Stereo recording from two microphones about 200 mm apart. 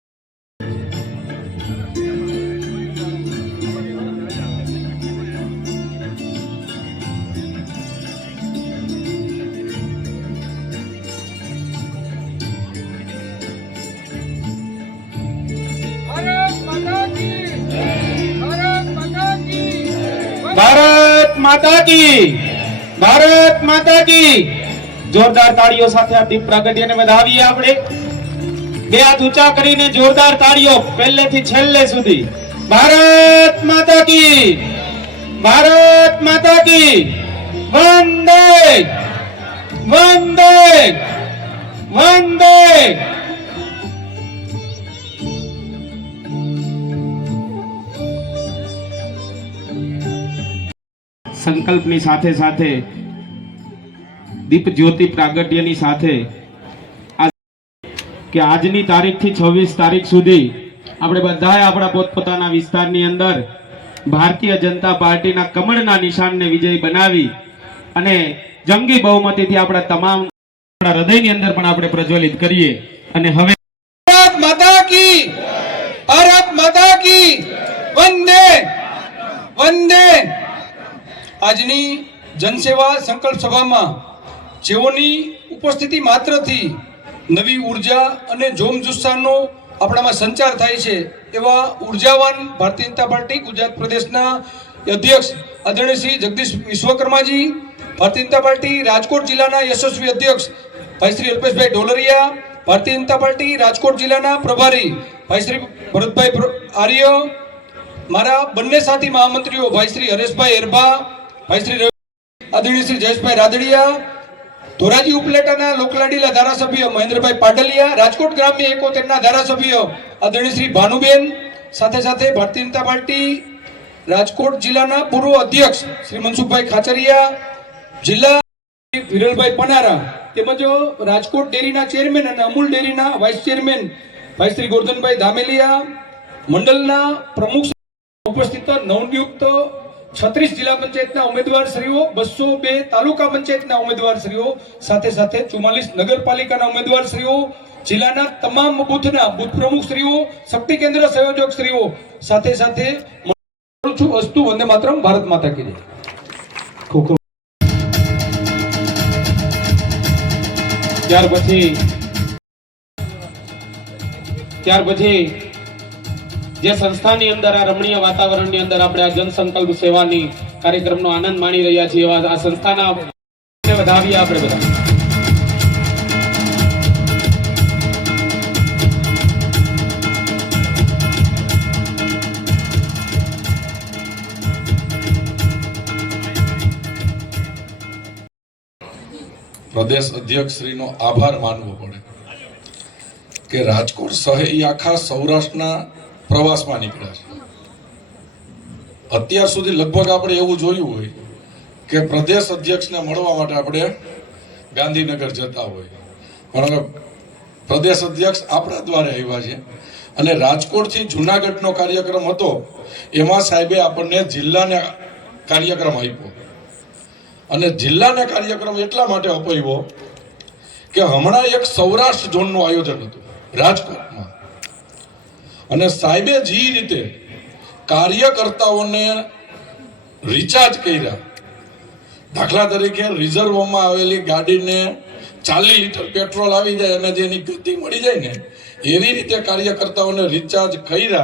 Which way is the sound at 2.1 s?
65° right (ahead or behind).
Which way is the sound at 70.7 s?
30° left (ahead or behind).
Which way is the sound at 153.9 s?
55° right (ahead or behind).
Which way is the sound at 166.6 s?
60° right (ahead or behind).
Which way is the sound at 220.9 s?
50° right (ahead or behind).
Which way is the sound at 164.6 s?
60° right (ahead or behind).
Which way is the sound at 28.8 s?
60° right (ahead or behind).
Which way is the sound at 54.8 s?
40° left (ahead or behind).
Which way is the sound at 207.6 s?
50° right (ahead or behind).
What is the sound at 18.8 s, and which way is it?
Music, 65° right (ahead or behind).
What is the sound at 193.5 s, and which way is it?
A man's voice, 55° right (ahead or behind).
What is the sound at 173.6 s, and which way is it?
Music, 70° right (ahead or behind).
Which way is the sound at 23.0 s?
60° right (ahead or behind).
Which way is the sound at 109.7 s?
55° right (ahead or behind).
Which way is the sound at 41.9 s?
60° right (ahead or behind).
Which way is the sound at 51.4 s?
40° left (ahead or behind).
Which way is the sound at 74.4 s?
55° right (ahead or behind).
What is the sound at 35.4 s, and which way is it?
A man's voice, 60° right (ahead or behind).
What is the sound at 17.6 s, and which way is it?
Music, 65° right (ahead or behind).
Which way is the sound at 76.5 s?
55° right (ahead or behind).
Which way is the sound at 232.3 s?
50° right (ahead or behind).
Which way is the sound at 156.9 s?
50° right (ahead or behind).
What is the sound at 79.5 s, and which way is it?
A man's voice, 50° right (ahead or behind).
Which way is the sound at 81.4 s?
55° right (ahead or behind).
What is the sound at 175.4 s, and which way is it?
Music, 75° right (ahead or behind).